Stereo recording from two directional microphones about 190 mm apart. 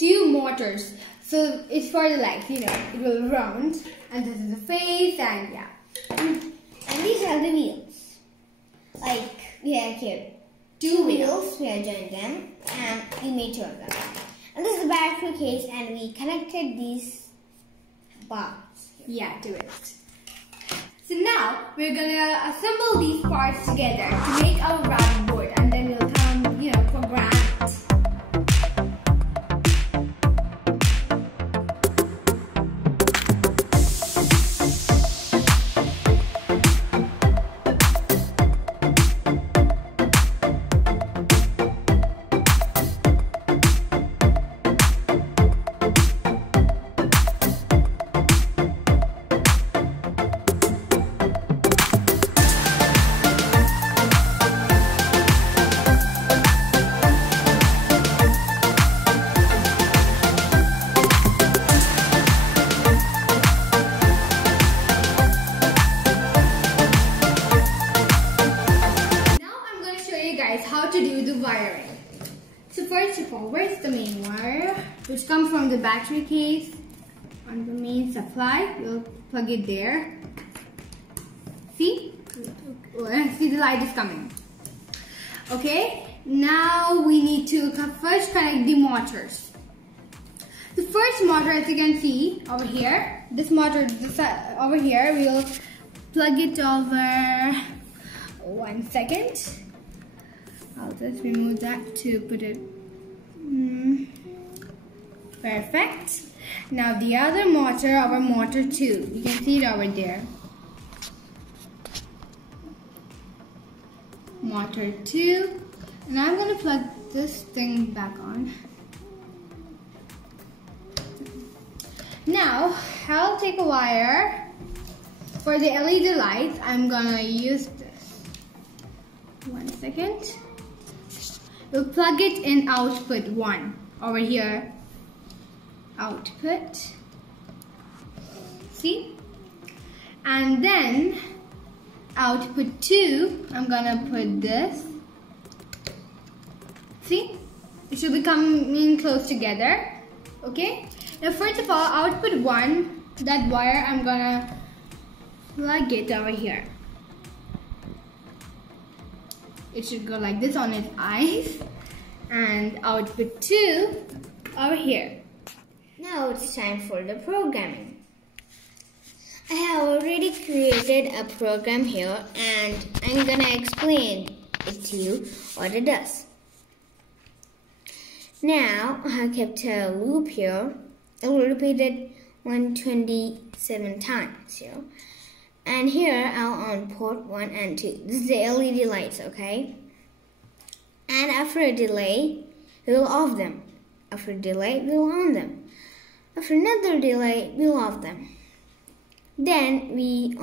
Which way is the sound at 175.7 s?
60° right (ahead or behind).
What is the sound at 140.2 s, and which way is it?
A woman's voice, 15° right (ahead or behind).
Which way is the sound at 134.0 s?
10° right (ahead or behind).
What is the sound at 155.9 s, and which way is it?
A woman's voice, 20° right (ahead or behind).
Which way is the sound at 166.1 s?
15° right (ahead or behind).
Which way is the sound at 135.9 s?
10° right (ahead or behind).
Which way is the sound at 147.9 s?
15° right (ahead or behind).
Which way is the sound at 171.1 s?
Centre (ahead or behind).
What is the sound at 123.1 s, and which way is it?
A woman's voice, 20° right (ahead or behind).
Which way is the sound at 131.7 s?
10° right (ahead or behind).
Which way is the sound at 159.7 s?
25° right (ahead or behind).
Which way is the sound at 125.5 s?
20° right (ahead or behind).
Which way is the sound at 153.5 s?
15° right (ahead or behind).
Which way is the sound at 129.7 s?
10° right (ahead or behind).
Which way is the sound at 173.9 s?
45° right (ahead or behind).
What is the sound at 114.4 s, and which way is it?
A woman's voice, 25° right (ahead or behind).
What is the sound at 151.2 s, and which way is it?
A woman's voice, 10° right (ahead or behind).